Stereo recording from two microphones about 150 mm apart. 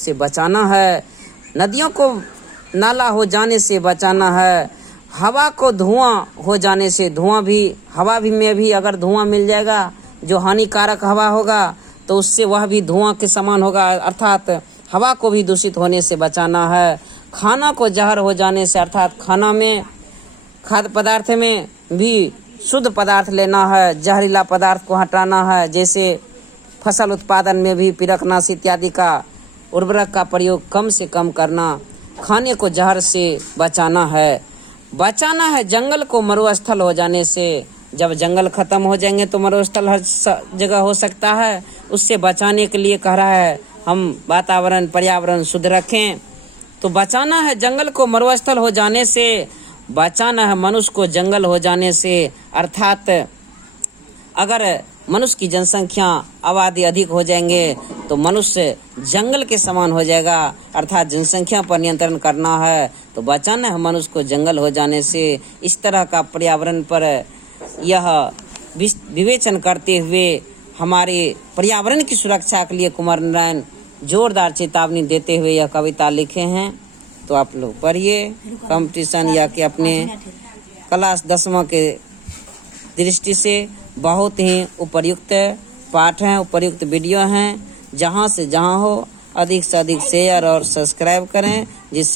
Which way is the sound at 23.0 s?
25° right (ahead or behind).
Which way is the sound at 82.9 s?
45° right (ahead or behind).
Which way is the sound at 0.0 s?
20° right (ahead or behind).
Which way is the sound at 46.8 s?
40° right (ahead or behind).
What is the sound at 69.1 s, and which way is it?
Speech, 45° right (ahead or behind).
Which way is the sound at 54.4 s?
45° right (ahead or behind).